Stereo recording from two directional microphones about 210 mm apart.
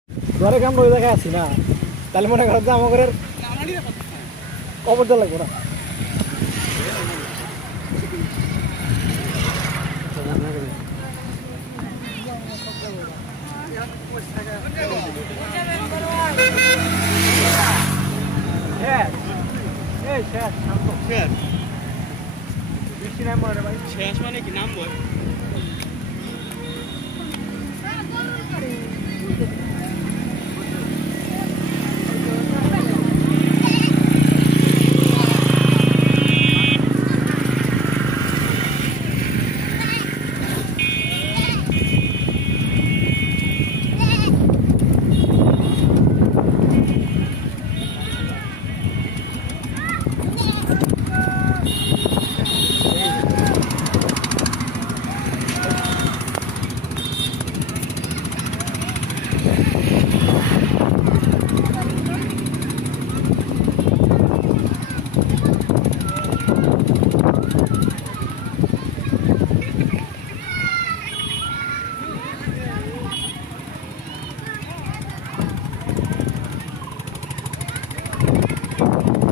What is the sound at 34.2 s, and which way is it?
Vehicle, 50° left (ahead or behind).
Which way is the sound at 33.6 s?
35° left (ahead or behind).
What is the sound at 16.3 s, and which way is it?
Vehicle, 55° left (ahead or behind).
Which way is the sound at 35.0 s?
25° left (ahead or behind).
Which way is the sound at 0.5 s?
30° right (ahead or behind).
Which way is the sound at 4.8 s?
30° right (ahead or behind).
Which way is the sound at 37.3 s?
Centre (ahead or behind).